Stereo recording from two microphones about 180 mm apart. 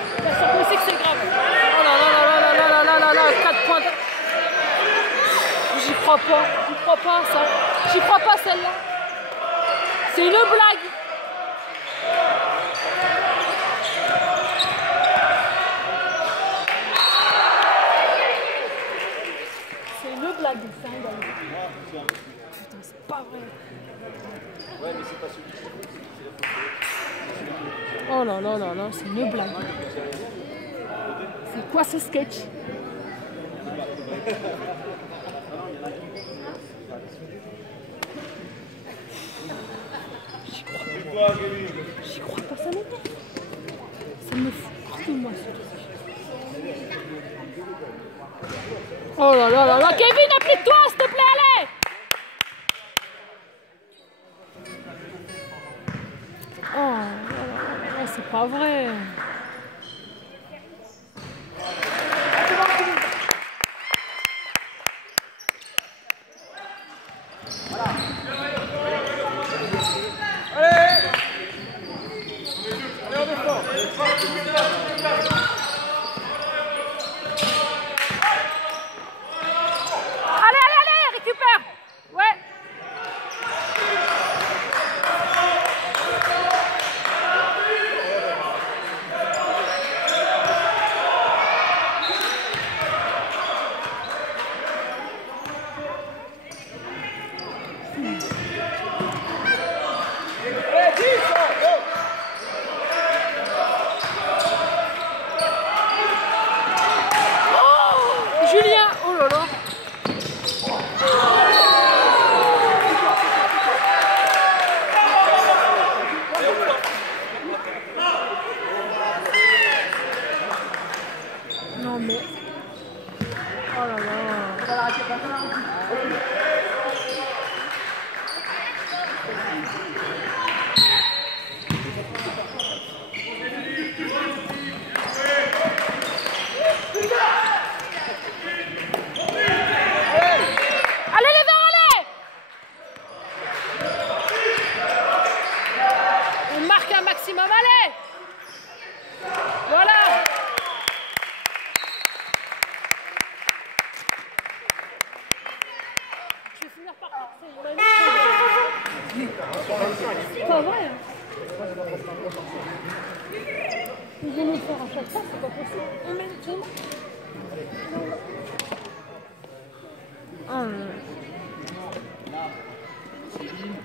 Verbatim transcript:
On sait que c'est grave. Oh là là là là là là là là là, quatre points. J'y crois pas, j'y crois pas ça. J'y crois pas celle-là. C'est une blague. C'est une blague, c'est un gars. Putain, c'est pas vrai. Ouais, mais c'est pas celui qui c'est la photo. Oh là là là là, c'est une blague. C'est quoi ce sketch? J'y crois pas. J'y crois pas, ça m'énerve. Ça me fout de moi, ça. Oh là là là là, Kevin, applique-toi, s'il te plaît, allez! Oh là là là, c'est pas vrai. Non mais... Oh là là... Maximum, allez! Voilà! Je vais finir par passer. C'est pas vrai, hein? Ils viennent le faire à chaque fois, c'est pas possible. On mène tout. Oh,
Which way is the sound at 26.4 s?
50° left (ahead or behind).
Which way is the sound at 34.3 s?
50° left (ahead or behind).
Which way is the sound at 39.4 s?
35° left (ahead or behind).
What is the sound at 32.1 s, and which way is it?
Speech, 35° left (ahead or behind).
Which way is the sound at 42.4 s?
55° left (ahead or behind).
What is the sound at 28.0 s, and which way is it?
Speech, 25° left (ahead or behind).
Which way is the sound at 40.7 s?
50° left (ahead or behind).